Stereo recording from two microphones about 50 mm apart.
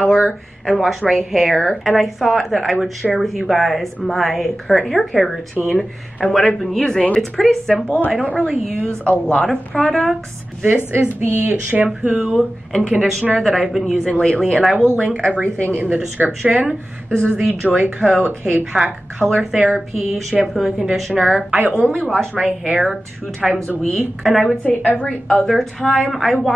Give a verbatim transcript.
shower and wash my hair, and I thought that I would share with you guys my current hair care routine and what I've been using. It's pretty simple. I don't really use a lot of products. This is the shampoo and conditioner that I've been using lately, and I will link everything in the description. This is the Joico K-Pack Color Therapy shampoo and conditioner. I only wash my hair two times a week, and I would say every other time I wash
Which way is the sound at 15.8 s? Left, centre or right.
Right.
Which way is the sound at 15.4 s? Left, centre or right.
Right.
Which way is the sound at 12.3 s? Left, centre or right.
Centre.